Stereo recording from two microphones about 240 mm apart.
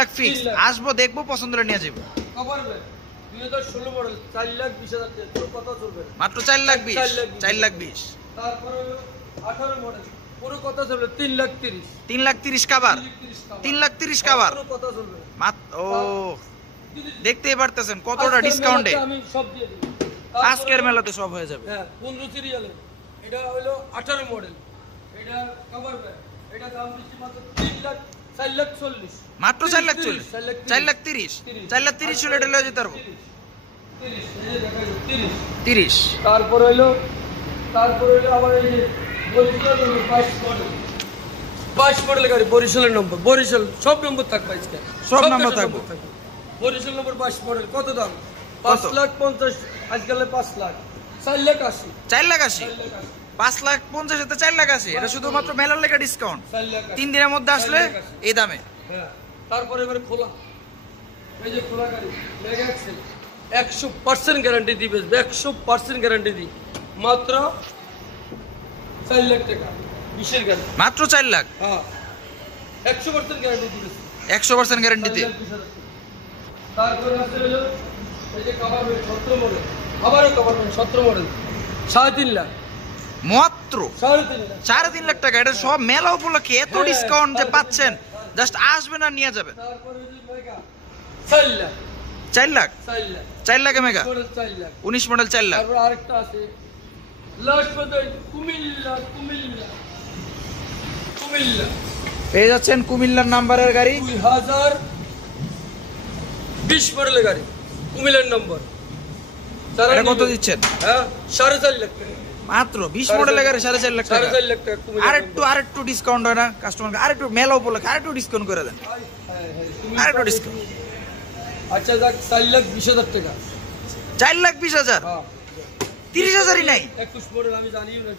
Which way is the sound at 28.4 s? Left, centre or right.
Centre.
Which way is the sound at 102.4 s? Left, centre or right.
Centre.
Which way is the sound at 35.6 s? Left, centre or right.
Centre.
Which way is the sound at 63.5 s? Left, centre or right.
Centre.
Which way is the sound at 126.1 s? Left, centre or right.
Centre.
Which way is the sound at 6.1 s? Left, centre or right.
Centre.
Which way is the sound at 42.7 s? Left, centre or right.
Centre.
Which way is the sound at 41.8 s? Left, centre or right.
Centre.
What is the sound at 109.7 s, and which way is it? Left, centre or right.
A man's voice, centre.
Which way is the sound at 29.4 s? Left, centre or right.
Centre.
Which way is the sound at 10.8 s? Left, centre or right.
Centre.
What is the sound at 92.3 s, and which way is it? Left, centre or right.
A man's voice, centre.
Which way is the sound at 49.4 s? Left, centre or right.
Centre.